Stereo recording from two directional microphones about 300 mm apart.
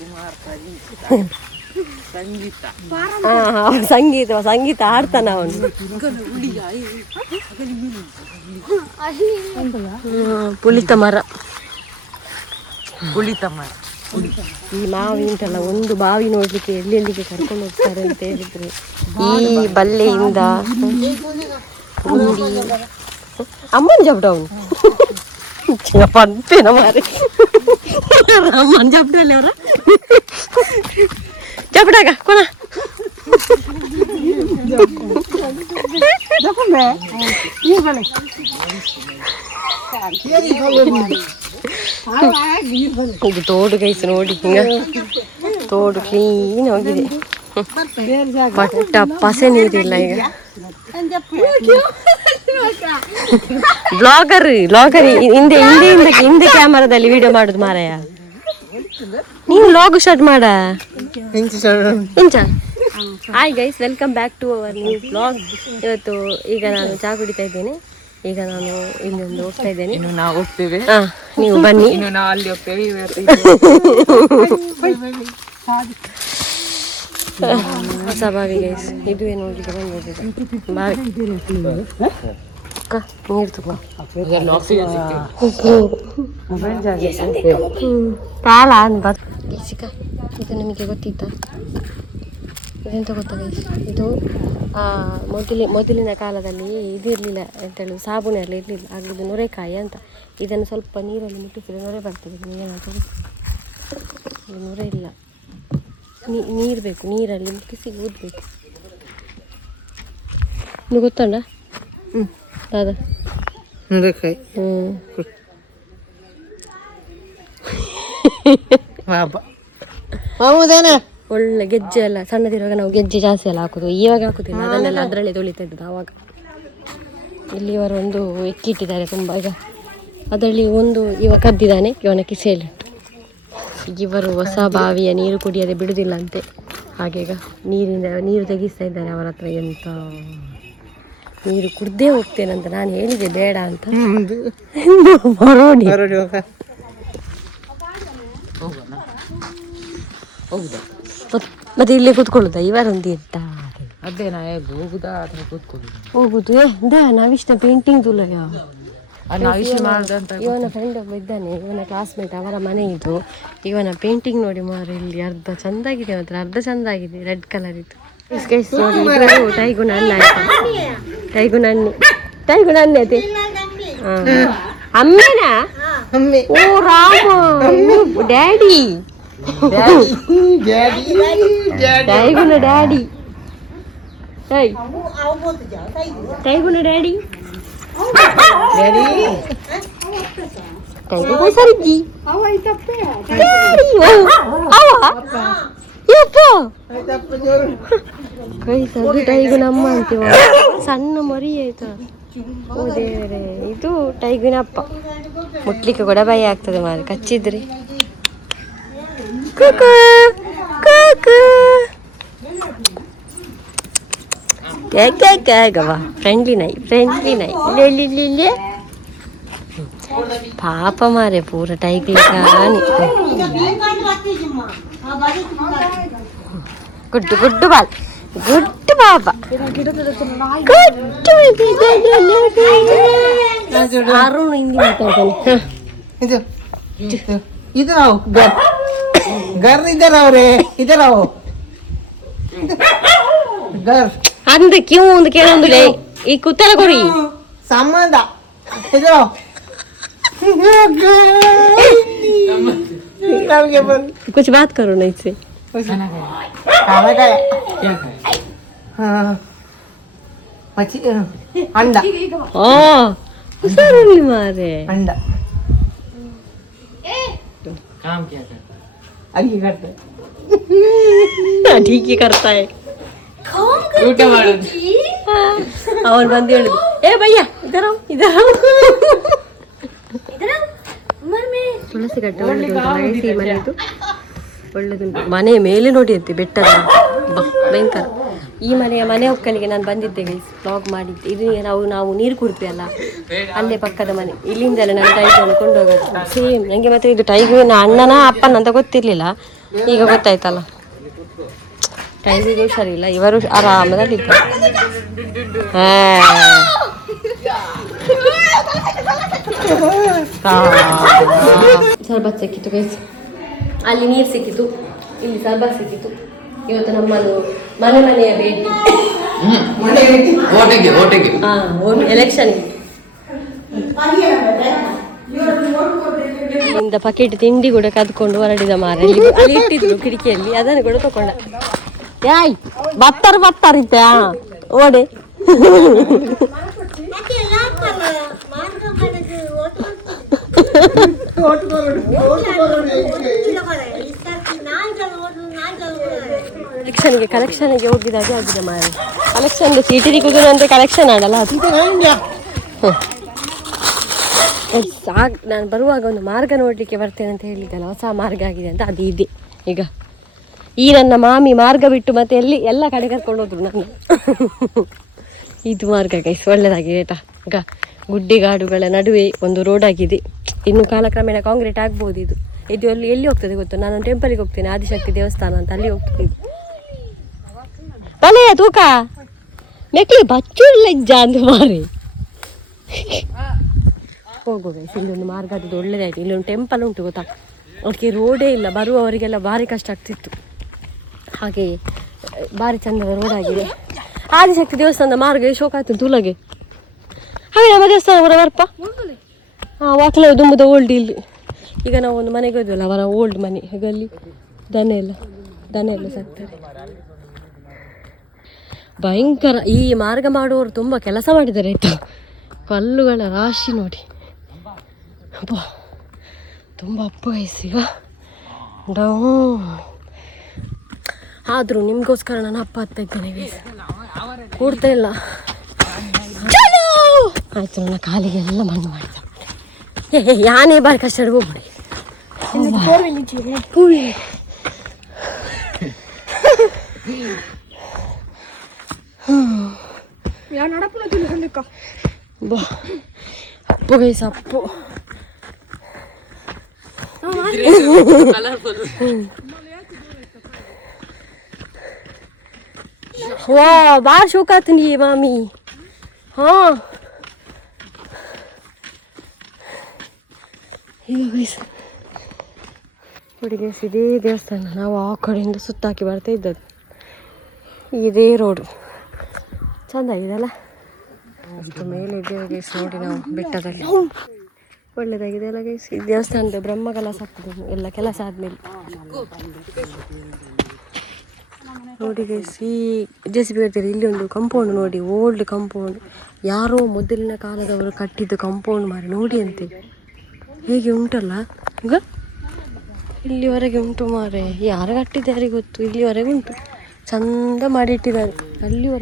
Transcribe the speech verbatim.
ಸಂಗೀತ ಸಂಗೀತ ಹಾಡ್ತಾನ ಅವನು. ಪುಳಿತ ಮರ ಪುಳಿತ ಮರ ಈ ಮಾವಿ ಉಂಟಲ್ಲ, ಒಂದು ಬಾವಿ ನೋಡ್ಲಿಕ್ಕೆ ಎಲ್ಲೆಲ್ಲಿಗೆ ಕರ್ಕೊಂಡು ಹೋಗ್ತಾರೆ ಅಂತ ಹೇಳಿದ್ರು. ಈ ಬಲ್ಲೆಯಿಂದ ಅಮ್ಮನ ಜಬ್ಡ ಅವನು ಪಂಪೇನ ಮಾರಿ ಅಮ್ಮನ ಜಬ್ಡಲ್ಲಿ ಅವರ ಜಬ್ಡಾಗ ಕೊನ ಇದು ತೋಡು ಗೈಸ್ ನೋಡಿ, ಹಿಂಗ ತೋಡು ಕ್ಲೀನ್ ಹೋಗಿದೆ. ಪಟ್ಟ ಪಸೆ ನೀರಿಲ್ಲ ಈಗ. ಬ್ಲಾಗರ್ ಬ್ಲಾಗರ್ ಹಿಂದೆ ಹಿಂದೆಯಿಂದ ಹಿಂದೆ ಕ್ಯಾಮರಾದಲ್ಲಿ ವಿಡಿಯೋ ಮಾಡುದು ಮಾರಾಯ. ನೀನು ಲಾಗ್ ಸ್ಟಾರ್ಟ್ ಮಾಡ ಇಂಚ. Hi guys, welcome back to our new blog. ಇವತ್ತು ಈಗ ನಾನು ಚಹಾ ಕುಡಿತಾ ಇದ್ದೇನೆ. ಈಗ ನಾನು ಇಲ್ಲಿ ಒಂದು ಹೋಗ್ತಾ ಇದ್ದೇನೆ. ನಾವು ಹೋಗ್ತೇವೆ, ನೀವು ಬನ್ನಿ. ನಾವು ಅಲ್ಲಿ ಹೋಗ್ತೇವೆ. ಹೊಸ ಬಾವಿ ಗೈಸ್, ಇದು ಏನು ನೋಡ್ಲಿಕ್ಕೆ ಬಂದಿದೆ ಬಾವಿ. ನೀರು ತಗೋ ತಾಳ ಅಂತ ಸಿಕ್ಕ. ಇದು ನಿಮಗೆ ಗೊತ್ತಿತ್ತ? ಇದೆಂತ ಗೊತ್ತಾ ಗೈಸ್, ಇದು ಮೊದಲಿ ಮೊದಲಿನ ಕಾಲದಲ್ಲಿ ಇದು ಇರಲಿಲ್ಲ ಅಂತ ಹೇಳಿ, ಸಾಬೂನು ಎಲ್ಲ ಇರಲಿಲ್ಲ. ಆಗಿದ್ದು ನೊರೆಕಾಯಿ ಅಂತ. ಇದನ್ನು ಸ್ವಲ್ಪ ನೀರಲ್ಲಿ ಮುಟ್ಟಿಸಿದ್ರೆ ನೊರೆ ಬರ್ತದೆ. ನೀರೇನಂತ ತೋರಿಸ್ತೀನಿ. ನೊರೆ ಇಲ್ಲ, ನೀರು ಬೇಕು. ನೀರಲ್ಲಿ ಮುಟ್ಟಿಸಿ ಊದಬೇಕು. ನೀವು ಗೊತ್ತಲ್ಲ? ಹ್ಞೂ ದಾದಾ ನೊರೆಕಾಯಿ. ಹ್ಞೂ ಒಳ್ಳೆ ಗೆಜ್ಜೆ ಎಲ್ಲ ಸಣ್ಣದಿರುವಾಗ ನಾವು ಗೆಜ್ಜೆ ಜಾಸ್ತಿ ಎಲ್ಲ ಹಾಕೋದು. ಇವಾಗ ಹಾಕೋದಿಲ್ಲ, ಅದನ್ನೆಲ್ಲ ಅದರಲ್ಲೇ ತೊಳಿತಾ ಇದ್ದದ್ದು ಆವಾಗ. ಇಲ್ಲಿವರು ಒಂದು ಇಕ್ಕಿಟ್ಟಿದ್ದಾರೆ ತುಂಬ. ಈಗ ಅದರಲ್ಲಿ ಒಂದು ಇವ ಕದ್ದಿದ್ದಾನೆ, ಇವನ ಕಿಸೆಯಲ್ಲಿ. ಇವರು ಹೊಸ ಬಾವಿಯ ನೀರು ಕುಡಿಯದೆ ಬಿಡುವುದಿಲ್ಲ ಅಂತೆ. ಹಾಗೆ ಈಗ ನೀರಿಂದ ನೀರು ತೆಗಿಸ್ತಾ ಇದ್ದಾರೆ ಅವರ ಹತ್ರ. ಎಂತ ನೀರು ಕುಡ್ದೇ ಹೋಗ್ತೇನಂತ ನಾನು ಹೇಳಿದೆ ಬೇಡ ಅಂತ. ಹೌದಾ? ಮತ್ತೆ ಇಲ್ಲೇ ಕೂತ್ಕೊಳ್ಳುದ ಇವರೊಂದು ಇರ್ತ ಅದೇ ನಾ ಹೋಗುದಾ ಅಥವಾ ಕೂತ್ಕೊಳ್ಳುದು? ಹೋಗುದು. ಏ ನಾವಿಷ್ಟ ಪೇಂಟಿಂಗ್ ತುಲಯ ಇವನ ಫ್ರೆಂಡ್ ಒಬ್ಬ ಇದ್ದಾನೆ, ಇವನ ಕ್ಲಾಸ್ಮೇಟ್, ಅವರ ಮನೆ ಇದು. ಇವನ ಪೇಂಟಿಂಗ್ ನೋಡಿ ಮಾರ, ಇಲ್ಲಿ ಅರ್ಧ ಚಂದಾಗಿದೆ, ಮಾತ್ರ ಅರ್ಧ ಚಂದ ಆಗಿದೆ, ರೆಡ್ ಕಲರ್ ಇದು. ನೋಡಿ ಟೈಗು ನನ್ನ ಆಯ್ತಾ? ಟೈಗು ನನ್ನೆ ಟೈಗು ನನ್ನೆ ಅದೇ ಅಮ್ಮೇನಾ? ಓ Rama, daddy ಟೈಗುನ daddy tie ಟೈಗುನ daddy ಟೈಗು ಸರಿಜಿ daddy ಅವ ಯಪ್ಪ ಕೈ ಸದು ಟೈಗುನ ಅಮ್ಮ ಅಂತೀವ. ಸಣ್ಣ ಮರಿ ಆಯ್ತಾ? ಓ ದೇವರೇ, ಇದು ಟೈಗುನ ಅಪ್ಪ. ಮುಟ್ಲಿಕ್ಕೆ ಕೂಡ ಭಯ ಆಗ್ತದೆ ಮಾರೆ, ಕಚ್ಚಿದ್ರಿ. ಫ್ರೆಂಡ್ಲಿ ನೈ ಫ್ರೆಂಡ್ಲಿ ನೈ ಪಾಪ ಮಾರೆ ಪೂರ ಟೈಗ್ಲಿಕ್ಕೆ ಗುಡ್ಡು ಗುಡ್ಡು ಬಾಲ್ ಗುಡ್ಡು ಪಾಪ ಅರುಣ್ ಹಿಂದಿ ಮಾತಾಡ್ತಾನೆ. ಇದು घर इधर आओ रे, इधर आओ घर. अंदर क्यों उन के अंदर ले ये कुत्ता कोरी संबंध इधर आओ. कुछ बात करो ना इससे. खाना खाया? खाना खाया? क्या खाया? हाँ अंडा ओ सर मारे अंडा काम क्या करता है अभी करता है ठीक ही करता है काम करता है और बंदी ए भैया इधर आओ इधर आओ इधर आओ उमर में ತುಳಸಿ ಕಟ್ಟೆ ಒಳ್ಳೆದುಂಟು ನೈಸಿ ಮನೆದು ಒಳ್ಳೆದುಂಟು ಮನೆ ಮೇಲೆ ನೋಡಿ ಅಂತೆ ಬೆಟ್ಟದ ಭಯಂಕರ ಈ ಮನೆಯ ಮನೆ ಒಕ್ಕಲಿಗೆ ನಾನು ಬಂದಿದ್ದೆ ಗೈಸ್ ಬ್ಲಾಗ್ ಮಾಡಿದ್ದೆ ಇದು ನಾವು ನಾವು ನೀರು ಕುಡ್ತೀವಿ ಅಲ್ಲ ಅಲ್ಲೇ ಪಕ್ಕದ ಮನೆ ಇಲ್ಲಿಂದಲೇ ನಾನು ಟೈಗು ಅನ್ಕೊಂಡು ಹೋಗೋದು ಸೇಮ್ ನನಗೆ ಮತ್ತೆ ಇದು ಟೈಗು ಅಣ್ಣನ ಅಪ್ಪನ ಅಂತ ಗೊತ್ತಿರಲಿಲ್ಲ ಈಗ ಗೊತ್ತಾಯ್ತಲ್ಲ ಟೈಗಿಗೆ ಹುಷಾರಿಲ್ಲ ಇವರು ಆರಾಮದಲ್ಲಿದ್ದಾರೆ ಸರ್ಬತ್ ಸಿಕ್ಕಿತು ಗೈಸ್ ಅಲ್ಲಿ ನೀರು ಸಿಕ್ಕಿತು ಇಲ್ಲಿ ಸರ್ಬತ್ ಸಿಕ್ಕಿತು ಇವತ್ತು ನಮ್ಮದು ಮನೆ ಮನೆಯ ಭೇಟಿ ಎಲೆಕ್ಷನ್ ಇಂದ ಪಕೆಟ್ ತಿಂಡಿ ಕೂಡ ಕದ್ಕೊಂಡು ಹೊರಡಿದ ಮಾರ ಅಲ್ಲಿ ಇಟ್ಟಿದ್ರು ಕಿಟಕಿಯಲ್ಲಿ ಅದನ್ನು ಕೂಡ ತಕೊಂಡ ಯಾಯ್ ಬತ್ತಾರ ಬತ್ತಾರಿತ್ತ ಓಡೆ ಕಲೆಕ್ಷನ್ಗೆ ಕಲೆಕ್ಷನ್ಗೆ ಹೋಗಿದ್ದಾಗೆ ಆಗಿದೆ ಮಾರಿ ಕಲೆಕ್ಷನ್ ಸೀಟಿಗೆ ಕೂದಲು ಅಂತ ಕಲೆಕ್ಷನ್ ಆಡಲ್ಲ ಅದು ಸಾಕು ನಾನು ಬರುವಾಗ ಒಂದು ಮಾರ್ಗ ನೋಡಲಿಕ್ಕೆ ಬರ್ತೇನೆ ಅಂತ ಹೇಳಿದ್ದಲ್ಲ ಹೊಸ ಮಾರ್ಗ ಆಗಿದೆ ಅಂತ ಅದು ಇದೆ ಈಗ ಈ ನನ್ನ ಮಾಮಿ ಮಾರ್ಗ ಬಿಟ್ಟು ಮತ್ತೆ ಎಲ್ಲಿ ಎಲ್ಲ ಕಡೆ ಕರ್ಕೊಂಡು ಹೋದ್ರು ನನ್ನ ಇದು ಮಾರ್ಗ ಗೈಸ್ ಒಳ್ಳೆದಾಗಿದೆ ಆಯ್ತಾ ಈಗ ಗುಡ್ಡೆಗಾಡುಗಳ ನಡುವೆ ಒಂದು ರೋಡ್ ಆಗಿದೆ ಇನ್ನು ಕಾಲಕ್ರಮೇಣ ಕಾಂಕ್ರೀಟ್ ಆಗ್ಬೋದು ಇದು ಇದು ಎಲ್ಲಿ ಎಲ್ಲಿ ಹೋಗ್ತದೆ ಗೊತ್ತು ನಾನು ಟೆಂಪಲ್ಗೆ ಹೋಗ್ತೇನೆ ಆದಿಶಕ್ತಿ ದೇವಸ್ಥಾನ ಅಂತ ಅಲ್ಲಿ ಹೋಗ್ತದೆ ಬಲೆ ತೂಕ ಮೆಕ್ಲಿ ಬಚ್ಚುಳ್ಳೆಜ್ಜ ಅಂತ ಮಾರಿ ಹೋಗುವ ಇಲ್ಲೊಂದು ಮಾರ್ಗ ಅದು ಒಳ್ಳೆದಾಯ್ತು ಇಲ್ಲೊಂದು ಟೆಂಪಲ್ ಉಂಟು ಗೊತ್ತಾ ಅದಕ್ಕೆ ರೋಡೇ ಇಲ್ಲ ಬರುವವರಿಗೆಲ್ಲ ಭಾರಿ ಕಷ್ಟ ಆಗ್ತಿತ್ತು ಹಾಗೆ ಭಾರಿ ಚಂದದ ರೋಡ್ ಆಗಿದೆ ಆದಿಶಕ್ತಿ ದೇವಸ್ಥಾನದ ಮಾರ್ಗ ಶೋಕ ಆಯ್ತು ತುಲಗೆ ಹಾಗೆ ನಮ್ಮ ದೇವಸ್ಥಾನ ಕೂಡ ಬರ್ಪ ಹಾಂ ವಾಕ್ಲ ದುಂಬದ ಓಲ್ಡ್ ಇಲ್ಲಿ ಈಗ ನಾವು ಒಂದು ಮನೆಗೆ ಹೋದ್ವಲ್ಲ ಅವರ ಓಲ್ಡ್ ಮನೆ ಈಗ ಅಲ್ಲಿ ದನ ಎಲ್ಲ ದನ ಎಲ್ಲ ಸಾಕ್ತಾರೆ ಭಯಂಕರ ಈ ಮಾರ್ಗ ಮಾಡುವವರು ತುಂಬ ಕೆಲಸ ಮಾಡಿದ್ದಾರೆ ಆಯಿತು ಕಲ್ಲುಗಳ ರಾಶಿ ನೋಡಿ ಅಪ್ಪ ತುಂಬ ಅಪ್ಪ ವಯಸ್ಸೀಗ ಡೌ ಆದರೂ ನಿಮಗೋಸ್ಕರ ನಾನು ಅಪ್ಪ ಹತ್ತಾ ಇದ್ದೇನೆ ಕೂಡ್ತಾ ಇಲ್ಲ ಆಯಿತು ನನ್ನ ಕಾಲಿಗೆ ಎಲ್ಲ ಮಣ್ಣು ಮಾಡಿದ ಏ ಯಾನೇ ಬಾರಿ ಕಷ್ಟ ಹೋಗ್ಬಿಡಿ ಅಪ್ಪು ಗೈಸ್ ಅಪ್ಪು ವಾ ಬಾಳ ಶೋಕ ಆತೀನಿ ಮಾಮಿ ಹಾ ಈಗ ಗೈಸ್ ನೋಡಿ ಗೈಸ್ ಇದೇ ದೇವಸ್ಥಾನ ನಾವು ಆ ಕಡೆಯಿಂದ ಸುತ್ತಾಕಿ ಬರ್ತಾ ಇದ್ದದ್ದು ಇದೇ ರೋಡು ಚಂದ ಆಗಿದೆಲ್ಲ ಅಷ್ಟು ಮೇಲೆ ಇದ್ದೇವೆ ಗೈಸ್ ನೋಡಿ ನಾವು ಬೆಟ್ಟದಲ್ಲಿ ಒಳ್ಳೆದಾಗಿದೆ ಅಲ್ಲ ಗೈಸ್ ಈ ದೇವಸ್ಥಾನದ ಬ್ರಹ್ಮ ಕಲಸ ಆಗ್ತದೆ ಎಲ್ಲ ಕೆಲಸ ಆದಮೇಲೆ ನೋಡಿ ಗೈಸ್ ಈ ಜೆ ಸಿ ಬಿ ಹೇಳ್ತಾರೆ ಇಲ್ಲಿ ಒಂದು ಕಂಪೌಂಡ್ ನೋಡಿ ಓಲ್ಡ್ ಕಂಪೌಂಡ್ ಯಾರೋ ಮೊದಲಿನ ಕಾಲದವರು ಕಟ್ಟಿದ್ದು ಕಂಪೌಂಡ್ ಮಾರಿ ನೋಡಿ ಅಂತೆ ಹೇಗೆ ಉಂಟಲ್ಲ ಈಗ ಇಲ್ಲಿವರೆಗೆ ಉಂಟು ಮಾರೆ ಯಾರು ಕಟ್ಟಿದ್ದಾರೆ ಗೊತ್ತು ಇಲ್ಲಿವರೆಗೆ ಉಂಟು ಚಂದ ಮಾಡಿ ಇಟ್ಟಿದ್ದಾರೆ ಅಲ್ಲಿವರೆಗೆ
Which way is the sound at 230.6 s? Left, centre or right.
Centre.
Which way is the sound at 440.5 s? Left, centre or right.
Right.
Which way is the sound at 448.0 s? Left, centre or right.
Centre.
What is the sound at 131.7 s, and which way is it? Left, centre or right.
Speech, centre.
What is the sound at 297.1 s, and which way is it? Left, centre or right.
Speech, centre.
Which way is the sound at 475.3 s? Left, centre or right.
Centre.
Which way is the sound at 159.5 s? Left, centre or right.
Left.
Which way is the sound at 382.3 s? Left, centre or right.
Centre.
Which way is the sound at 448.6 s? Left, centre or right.
Centre.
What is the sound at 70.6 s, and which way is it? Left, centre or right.
Speech, centre.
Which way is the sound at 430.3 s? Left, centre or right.
Left.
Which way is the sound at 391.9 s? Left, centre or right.
Centre.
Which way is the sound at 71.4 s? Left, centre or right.
Centre.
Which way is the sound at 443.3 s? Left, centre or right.
Centre.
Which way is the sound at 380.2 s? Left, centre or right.
Centre.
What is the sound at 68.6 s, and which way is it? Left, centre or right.
Speech, right.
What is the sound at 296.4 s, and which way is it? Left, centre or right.
Speech, centre.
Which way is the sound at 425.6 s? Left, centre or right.
Centre.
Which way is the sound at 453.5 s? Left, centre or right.
Left.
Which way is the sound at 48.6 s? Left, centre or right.
Centre.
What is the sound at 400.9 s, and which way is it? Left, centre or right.
Speech, centre.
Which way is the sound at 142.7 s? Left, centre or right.
Centre.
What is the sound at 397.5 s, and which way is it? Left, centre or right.
Speech, centre.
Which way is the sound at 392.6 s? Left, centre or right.
Centre.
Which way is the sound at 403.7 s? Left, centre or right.
Centre.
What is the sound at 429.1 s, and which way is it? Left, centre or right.
Dog, centre.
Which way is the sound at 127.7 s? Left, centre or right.
Centre.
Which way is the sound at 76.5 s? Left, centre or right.
Centre.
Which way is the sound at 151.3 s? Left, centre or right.
Centre.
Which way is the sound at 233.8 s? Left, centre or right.
Centre.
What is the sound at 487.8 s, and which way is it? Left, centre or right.
Speech, centre.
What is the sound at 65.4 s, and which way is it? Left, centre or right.
Speech, right.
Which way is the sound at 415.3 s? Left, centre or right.
Centre.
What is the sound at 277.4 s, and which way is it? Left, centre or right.
A woman's voice, centre.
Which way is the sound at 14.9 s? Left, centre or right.
Centre.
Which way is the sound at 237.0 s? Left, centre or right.
Centre.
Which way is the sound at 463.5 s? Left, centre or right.
Centre.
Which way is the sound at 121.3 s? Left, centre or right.
Centre.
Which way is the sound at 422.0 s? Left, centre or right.
Centre.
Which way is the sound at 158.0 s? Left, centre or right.
Left.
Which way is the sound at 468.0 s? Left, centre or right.
Centre.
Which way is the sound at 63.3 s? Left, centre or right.
Centre.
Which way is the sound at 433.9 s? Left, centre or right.
Centre.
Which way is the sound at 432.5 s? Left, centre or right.
Centre.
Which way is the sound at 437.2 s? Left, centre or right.
Centre.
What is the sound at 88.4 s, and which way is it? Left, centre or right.
A woman's voice, centre.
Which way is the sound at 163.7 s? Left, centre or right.
Centre.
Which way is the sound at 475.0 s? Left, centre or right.
Centre.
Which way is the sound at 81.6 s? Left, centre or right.
Left.